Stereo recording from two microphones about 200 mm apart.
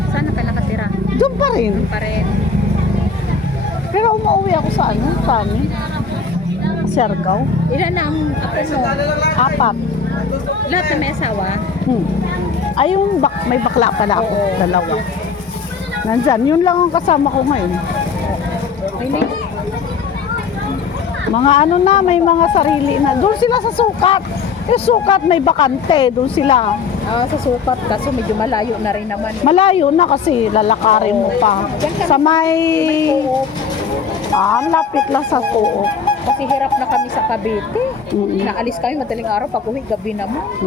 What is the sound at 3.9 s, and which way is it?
Speech, 30° left (ahead or behind).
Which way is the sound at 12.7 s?
30° left (ahead or behind).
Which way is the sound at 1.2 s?
20° left (ahead or behind).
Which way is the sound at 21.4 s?
25° left (ahead or behind).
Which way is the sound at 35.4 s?
25° left (ahead or behind).